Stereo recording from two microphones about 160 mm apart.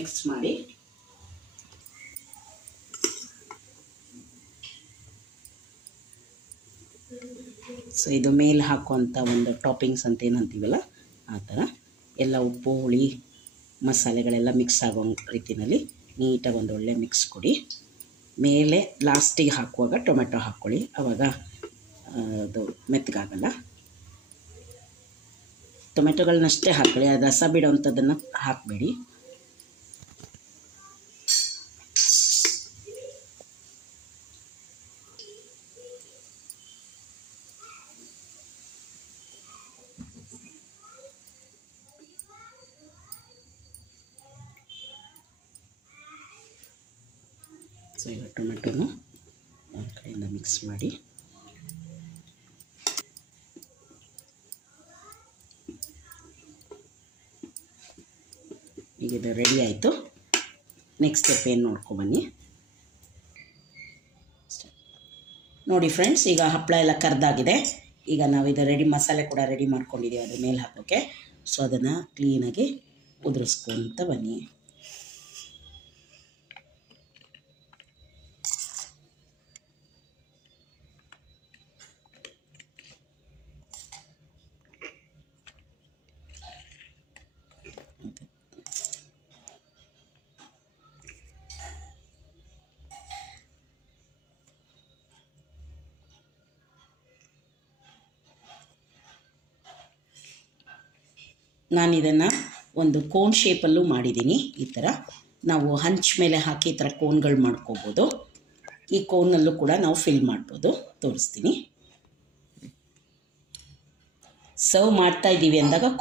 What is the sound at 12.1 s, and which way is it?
Speech, 80° right.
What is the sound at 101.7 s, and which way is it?
Speech, 45° right (ahead or behind).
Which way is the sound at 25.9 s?
85° right.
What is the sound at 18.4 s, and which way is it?
Speech, 75° right (ahead or behind).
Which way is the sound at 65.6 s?
50° right (ahead or behind).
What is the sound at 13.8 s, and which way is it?
Speech, 75° right (ahead or behind).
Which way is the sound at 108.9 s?
45° right (ahead or behind).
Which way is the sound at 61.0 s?
65° right (ahead or behind).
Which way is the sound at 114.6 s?
40° right (ahead or behind).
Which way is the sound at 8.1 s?
65° right (ahead or behind).